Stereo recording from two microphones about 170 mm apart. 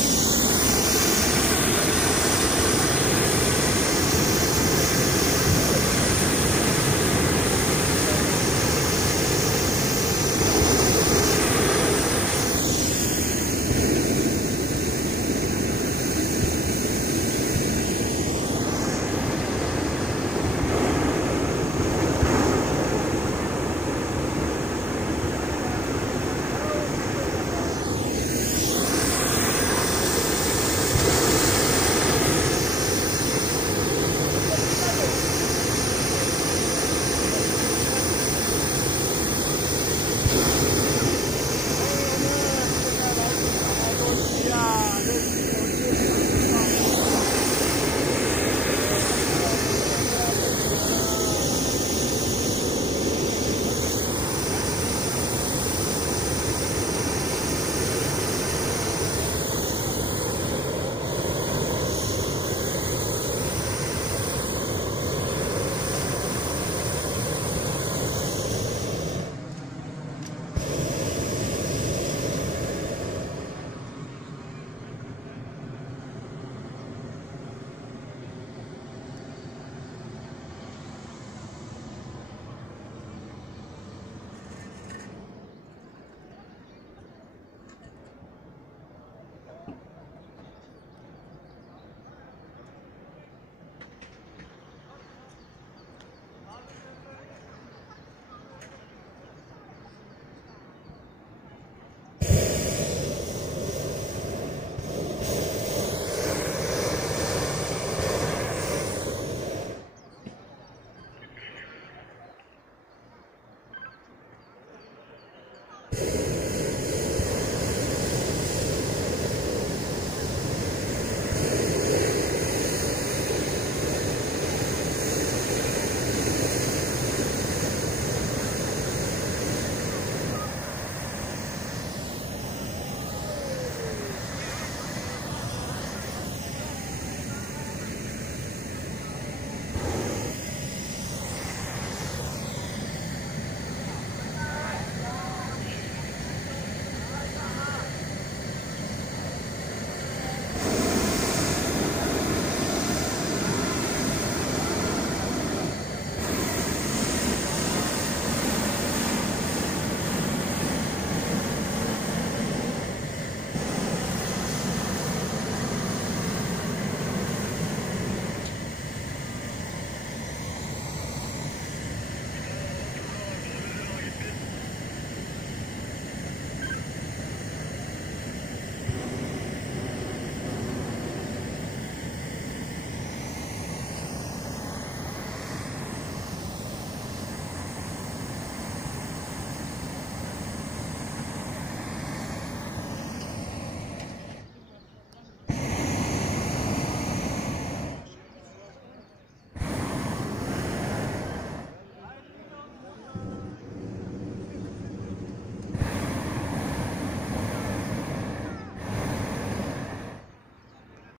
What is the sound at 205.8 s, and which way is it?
Waves, 10° right (ahead or behind).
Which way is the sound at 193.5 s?
30° left (ahead or behind).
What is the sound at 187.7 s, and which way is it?
Vehicle, 15° right (ahead or behind).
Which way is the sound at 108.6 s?
25° right (ahead or behind).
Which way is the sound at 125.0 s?
65° right (ahead or behind).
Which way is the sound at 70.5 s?
50° right (ahead or behind).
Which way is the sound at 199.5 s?
10° right (ahead or behind).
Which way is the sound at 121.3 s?
60° right (ahead or behind).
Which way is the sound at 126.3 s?
65° right (ahead or behind).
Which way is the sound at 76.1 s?
10° right (ahead or behind).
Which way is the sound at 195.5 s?
40° left (ahead or behind).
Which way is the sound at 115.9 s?
60° right (ahead or behind).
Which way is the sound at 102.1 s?
55° right (ahead or behind).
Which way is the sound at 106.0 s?
20° right (ahead or behind).